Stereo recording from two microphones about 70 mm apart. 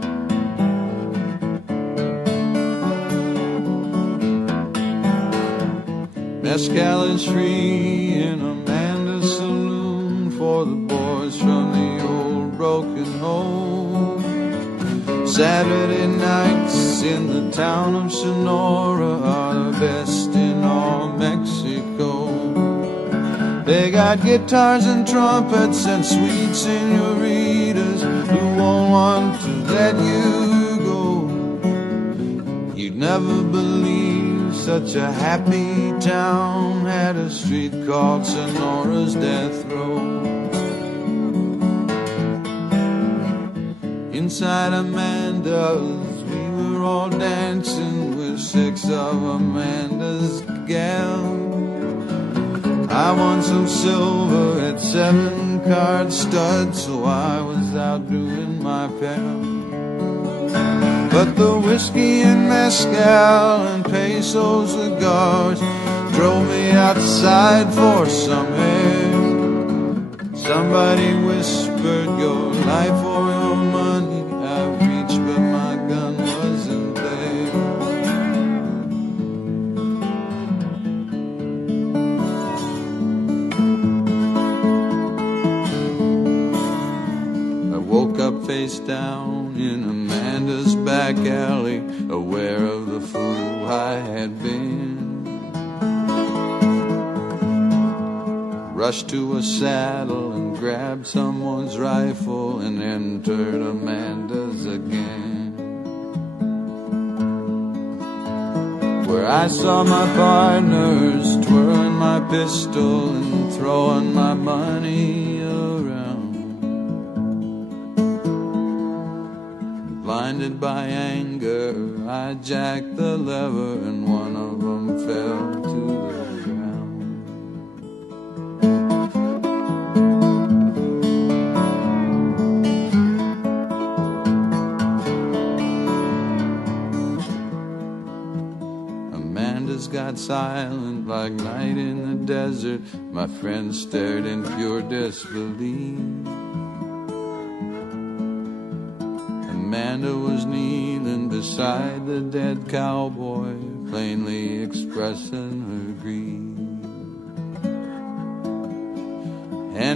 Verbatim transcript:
Mescal is free in Amanda's saloon for the boys from the old broken home. Saturday nights in the town of Sonora are the best in all Mexico. They got guitars and trumpets and sweet senoritas who won't want to let you go. You'd never believe such a happy town had a street called Sonora's Death Row. Inside Amanda's we were all dancing with six of Amanda's gals. I won some silver at seven card studs, so I was out doing my pal. But the whiskey and mezcal and peso cigars drove me outside for some air. Somebody whispered, your life or your money. I reached but my gun wasn't there. I woke up face down in Amanda's back alley, aware of the fool I had been. Rushed to a saddle and grabbed someone's rifle and entered Amanda's again, where I saw my partners twirling my pistol and throwing my money around. Blinded by anger, I jacked the lever and one of them fell to the ground. Amanda's got silent like night in the desert. My friends stared in pure disbelief. Amanda was kneeling beside the dead cowboy, plainly expressing her grief.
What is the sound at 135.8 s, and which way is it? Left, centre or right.
Music, left.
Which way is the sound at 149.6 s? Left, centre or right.
Centre.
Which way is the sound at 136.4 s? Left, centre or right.
Centre.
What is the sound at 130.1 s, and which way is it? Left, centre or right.
Music, left.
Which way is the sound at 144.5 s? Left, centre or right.
Centre.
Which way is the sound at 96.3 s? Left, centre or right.
Left.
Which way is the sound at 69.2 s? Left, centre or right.
Centre.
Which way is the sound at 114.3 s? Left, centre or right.
Right.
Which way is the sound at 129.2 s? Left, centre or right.
Left.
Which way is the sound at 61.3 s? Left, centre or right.
Right.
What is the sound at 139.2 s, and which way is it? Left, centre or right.
Music, centre.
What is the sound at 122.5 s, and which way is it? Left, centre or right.
Music, centre.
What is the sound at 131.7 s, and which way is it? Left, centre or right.
Music, left.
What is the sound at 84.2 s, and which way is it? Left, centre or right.
Music, left.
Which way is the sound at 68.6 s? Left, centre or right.
Centre.